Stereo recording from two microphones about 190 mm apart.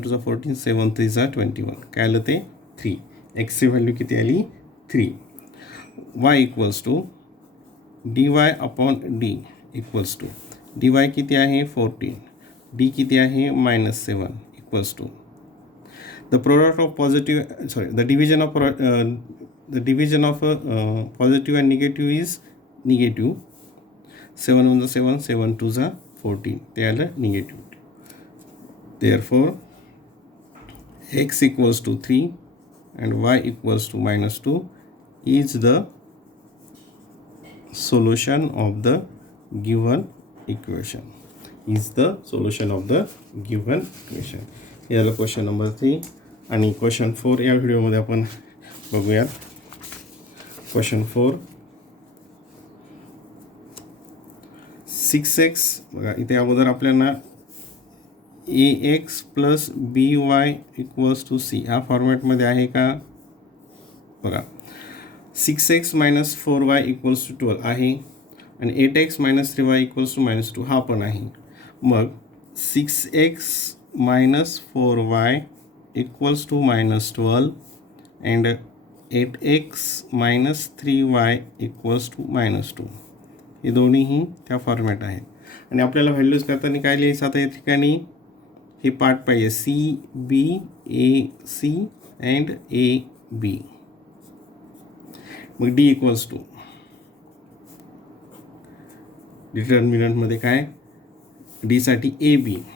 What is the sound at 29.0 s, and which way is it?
Speech, 55° left (ahead or behind).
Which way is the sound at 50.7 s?
40° left (ahead or behind).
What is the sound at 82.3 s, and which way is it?
Speech, 60° left (ahead or behind).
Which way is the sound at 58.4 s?
55° left (ahead or behind).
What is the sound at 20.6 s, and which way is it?
Speech, 45° left (ahead or behind).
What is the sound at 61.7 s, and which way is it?
Speech, 55° left (ahead or behind).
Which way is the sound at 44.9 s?
35° left (ahead or behind).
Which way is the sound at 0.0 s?
60° left (ahead or behind).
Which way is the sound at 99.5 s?
55° left (ahead or behind).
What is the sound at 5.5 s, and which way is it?
Speech, 55° left (ahead or behind).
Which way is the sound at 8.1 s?
55° left (ahead or behind).